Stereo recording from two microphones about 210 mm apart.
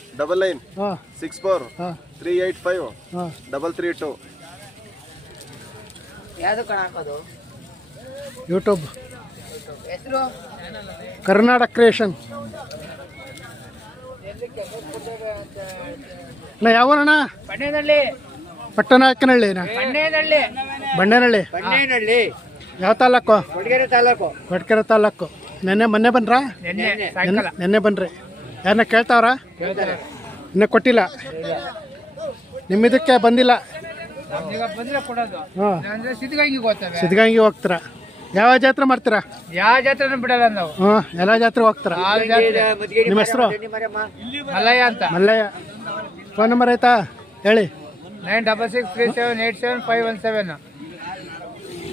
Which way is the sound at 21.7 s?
40° right (ahead or behind).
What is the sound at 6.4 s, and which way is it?
Speech, 50° left (ahead or behind).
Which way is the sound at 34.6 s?
35° right (ahead or behind).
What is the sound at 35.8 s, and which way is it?
A man's voice, 60° right (ahead or behind).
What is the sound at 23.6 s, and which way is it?
Speech, 40° right (ahead or behind).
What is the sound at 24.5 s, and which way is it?
Speech, 5° left (ahead or behind).